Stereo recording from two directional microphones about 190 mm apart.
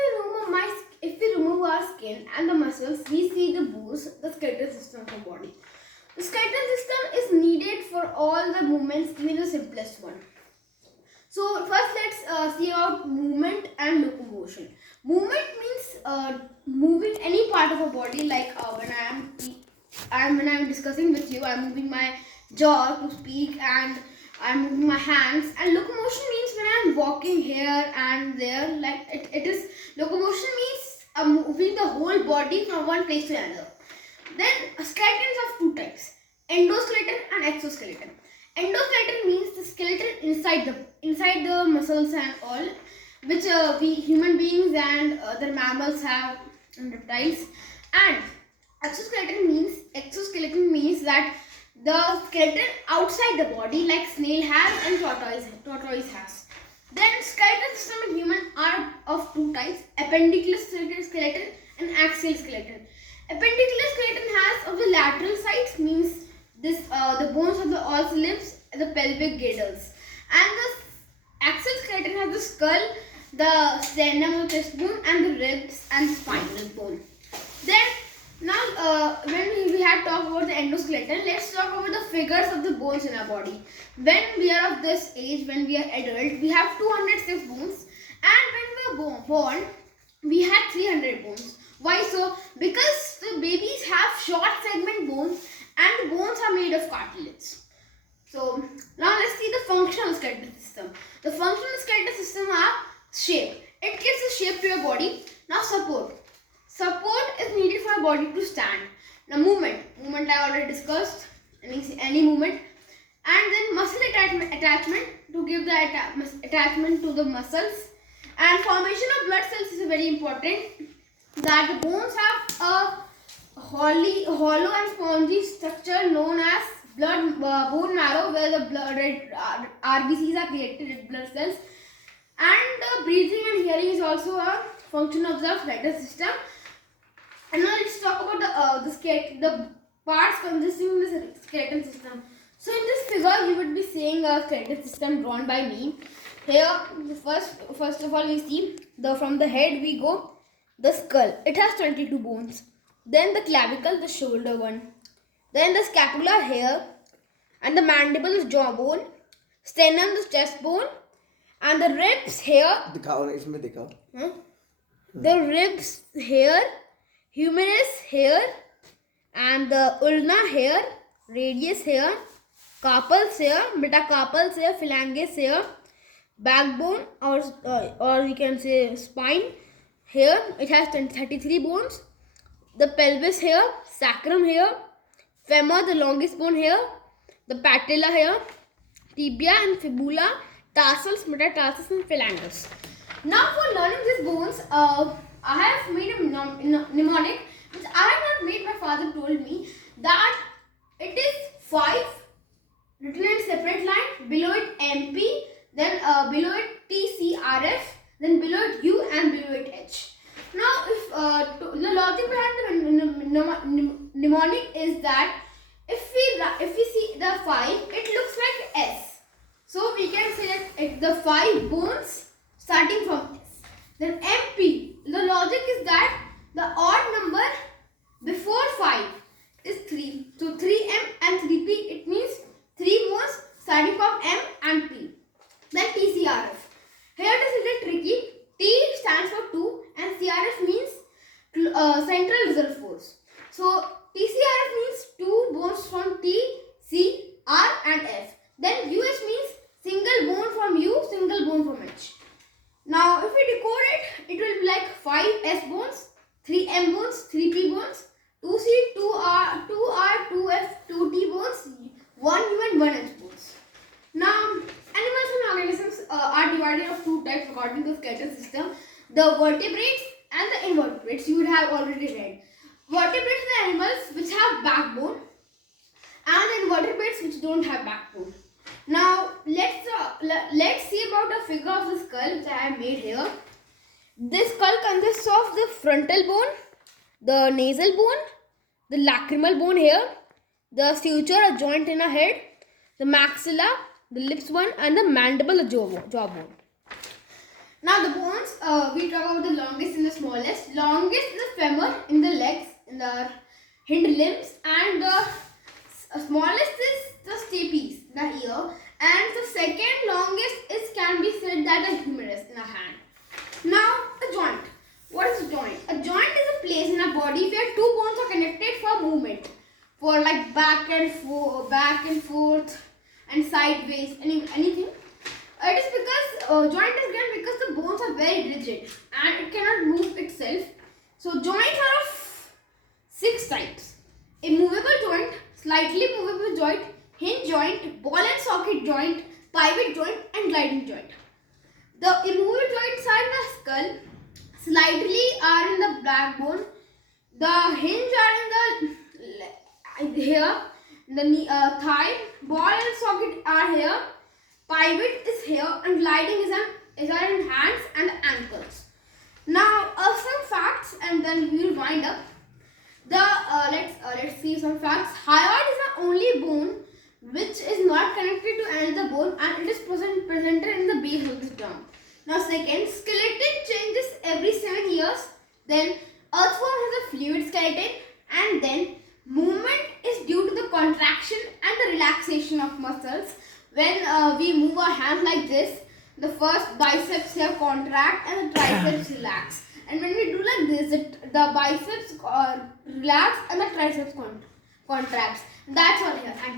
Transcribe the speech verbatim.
If we remove, my, if we remove our skin and the muscles, we see the bones, the skeletal system of our body. The skeletal system is needed for all the movements, even the simplest one. So first let's uh, see about movement and locomotion. Movement means uh, moving any part of a body, like uh, when I am I am when I am discussing with you, I am moving my jaw to speak and I am moving my hands. And locomotion means when I am walking here and there, like it, it is locomotion means uh, moving the whole body from one place to another. Then skeletons of two types, endoskeleton and exoskeleton. Endoskeleton means the skeleton inside the inside the muscles and all, which uh, we human beings and other mammals have and reptiles. And exoskeleton means exoskeleton means that the skeleton outside the body, like snail has and tortoise tortoise has. Then skeletal system in human are of two types, appendicular skeleton and axial skeleton. Appendicular skeleton has of the lateral sides, means this uh, the bones of the os limbs, the pelvic girdles, and the axial skeleton has the skull, the sternum or chest bone, and the ribs and spinal bone. Then now uh, when we had talked about the endoskeleton, let's talk about the figures of the bones in our body. When we are of this age, when we are adult, we have two hundred six bones, and when we were born, we had three hundred bones. Why so? Because the babies have short segment bones and the bones are made of cartilage. So now let's see the functional skeletal system. The functional skeletal system are shape. It gives a shape to your body. Now support. Support is needed for our body to stand. Now movement. Movement I already discussed. Any, any movement. And then muscle attachment, attachment to give the atta attachment to the muscles. And formation of blood cells is very important. That the bones have a holly, hollow and spongy structure known as blood uh, bone marrow, where the blood red uh, R B Cs are created, red blood cells. And uh, breathing and hearing is also a function of the skeletal system. And now let's talk about the uh, the skeleton, the parts consisting of the skeletal system. So in this figure, you would be seeing a skeletal system drawn by me. Here, the first first of all, we see the from the head we go. The skull, it has twenty-two bones. Then the clavicle, the shoulder one. Then the scapula here. And the mandible is jawbone. Sternum, the chest bone. And the ribs here. Huh? The ribs here. Humerus here. And the ulna here. Radius here. Carpals here. Metacarpals here. Phalanges here. Backbone, or, uh, or we can say spine. Here it has thirty-three bones. The pelvis here, sacrum here, femur, the longest bone here, the patella here, tibia and fibula, tarsals, metatarsus and phalanges. Now for learning these bones, uh, I have made a mnemonic which I have not made. My father told me that it is five written in separate line, below it M P, then uh, below it T C R F, then below it U and below it H. Now, if uh, to, the logic behind the mnemonic is that if we if we see the five, it looks like S. So we can say that the five bones starting from S. Then M P, the logic is that the odd number before five is three. So three M and three P, it means three bones starting from M and P. Then T C R F. Here it is a little tricky. T stands for two and C R F means uh, central reserve force. So T C R F means two bones from T, C, R and F. Then U H means single bone from U, single bone from H. Now if we decode it, it will be like five S bones, three M bones, three P bones, two C, two R, two R, two F, two T bones, one U and one H bones. Now animals and organisms uh, are divided into two types according to the skeletal system. The vertebrates and the invertebrates you would have already read. Vertebrates are the animals which have backbone and the invertebrates which don't have backbone. Now let's uh, let's see about the figure of the skull which I have made here. This skull consists of the frontal bone, the nasal bone, the lacrimal bone here, the suture, a joint in a head, the maxilla, the lips one, and the mandible, the jawbone. Now the bones, uh, we talk about the longest and the smallest. Longest is the femur in the legs, in the hind limbs, and the uh, smallest is the stapes, the ear, and the second longest is can be said that the humerus in a hand. Now a joint. What is a joint? A joint is a place in a body where two bones are connected for movement, for like back and forth, back and forth, and sideways, any anything. Uh, it is because uh, joint is given because the bones are very rigid and it cannot move itself. So joints are of six types: a movable joint, slightly movable joint, hinge joint, ball and socket joint, pivot joint, and gliding joint. The immovable joints are in the skull, slightly are in the backbone, the hinge are in the here, the knee, uh, thigh, ball and socket are here, pivot is here, and gliding is, an, is in hands and ankles. Now uh, some facts and then we will wind up. The uh, let's uh, let's see some facts. Hyoid is the only bone which is not connected to another bone and it is present presented in the base of the trunk. Now second, skeleton changes every seven years. Then earthworm has a fluid skeleton, and then movement is due to the contraction and the relaxation of muscles. When uh, we move our hands like this, the first biceps here contract and the triceps relax. And when we do like this, it, the biceps uh, relax and the triceps con contracts. That's all here. Thank you.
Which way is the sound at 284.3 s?
30° left (ahead or behind).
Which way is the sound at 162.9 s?
30° right (ahead or behind).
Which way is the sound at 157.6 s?
60° left (ahead or behind).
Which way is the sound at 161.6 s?
30° left (ahead or behind).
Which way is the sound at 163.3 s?
30° right (ahead or behind).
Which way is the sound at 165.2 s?
55° left (ahead or behind).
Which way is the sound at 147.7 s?
35° left (ahead or behind).